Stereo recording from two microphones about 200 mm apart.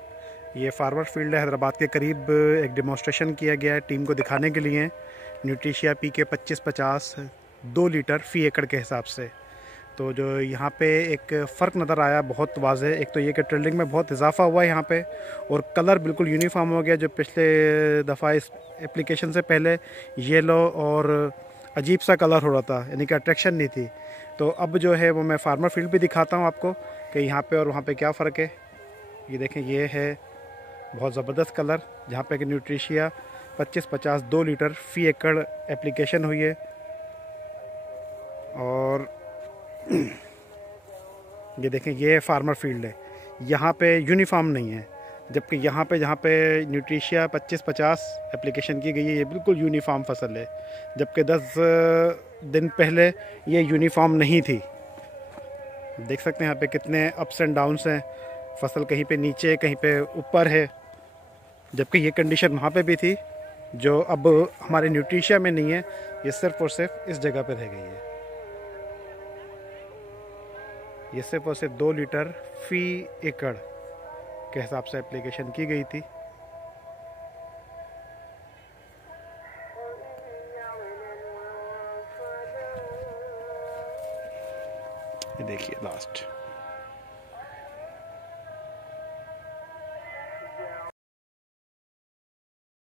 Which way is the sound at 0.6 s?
10° left (ahead or behind).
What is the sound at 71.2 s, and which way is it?
Speech, 5° left (ahead or behind).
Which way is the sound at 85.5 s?
5° left (ahead or behind).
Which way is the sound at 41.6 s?
10° left (ahead or behind).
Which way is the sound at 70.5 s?
40° left (ahead or behind).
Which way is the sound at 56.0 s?
5° left (ahead or behind).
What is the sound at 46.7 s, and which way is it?
Speech, 5° left (ahead or behind).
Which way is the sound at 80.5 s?
50° left (ahead or behind).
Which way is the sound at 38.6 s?
15° left (ahead or behind).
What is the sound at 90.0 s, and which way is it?
Music, 65° left (ahead or behind).